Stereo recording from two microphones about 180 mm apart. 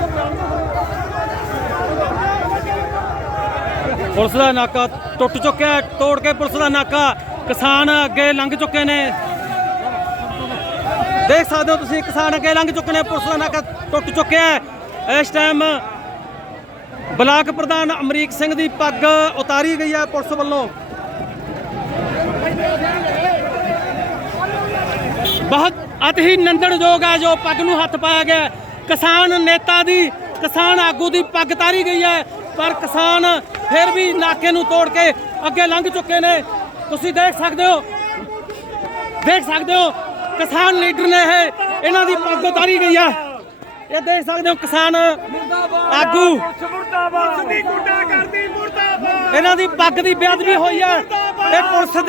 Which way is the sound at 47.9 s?
60° left (ahead or behind).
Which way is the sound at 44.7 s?
Centre (ahead or behind).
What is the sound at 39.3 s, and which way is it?
A man's voice, 5° right (ahead or behind).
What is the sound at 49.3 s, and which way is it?
A man's voice, centre (ahead or behind).